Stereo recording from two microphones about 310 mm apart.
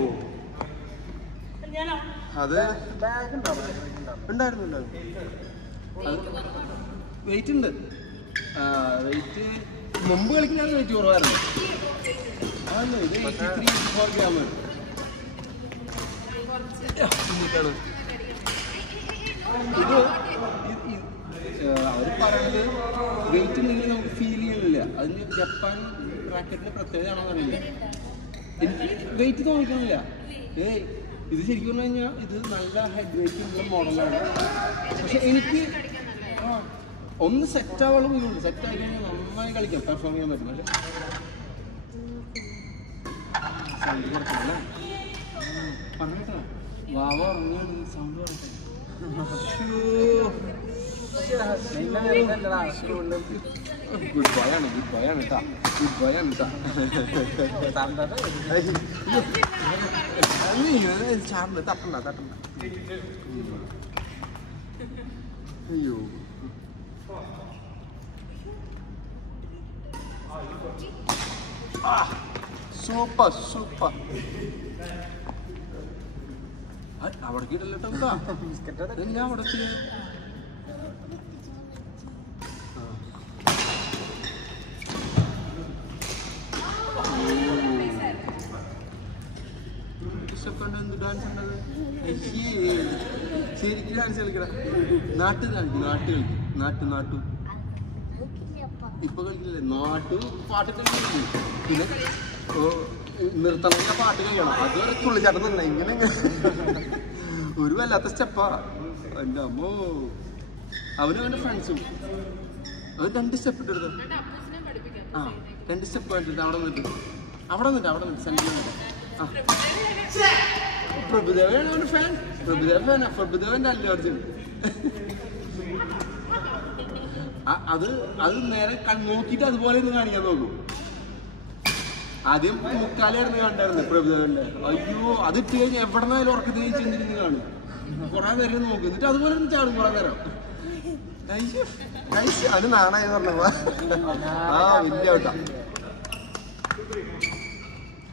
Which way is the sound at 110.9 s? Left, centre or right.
Centre.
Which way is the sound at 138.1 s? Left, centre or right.
Centre.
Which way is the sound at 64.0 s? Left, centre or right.
Centre.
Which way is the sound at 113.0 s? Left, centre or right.
Centre.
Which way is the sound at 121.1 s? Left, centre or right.
Centre.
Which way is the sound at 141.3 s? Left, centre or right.
Centre.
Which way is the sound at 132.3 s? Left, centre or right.
Centre.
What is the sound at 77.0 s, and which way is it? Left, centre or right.
Speech, centre.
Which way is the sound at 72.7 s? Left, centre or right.
Centre.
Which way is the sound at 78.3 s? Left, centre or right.
Centre.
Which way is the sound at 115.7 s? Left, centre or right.
Centre.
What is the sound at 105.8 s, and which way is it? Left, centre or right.
A man's voice, centre.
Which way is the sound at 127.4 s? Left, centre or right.
Centre.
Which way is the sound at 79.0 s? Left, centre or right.
Centre.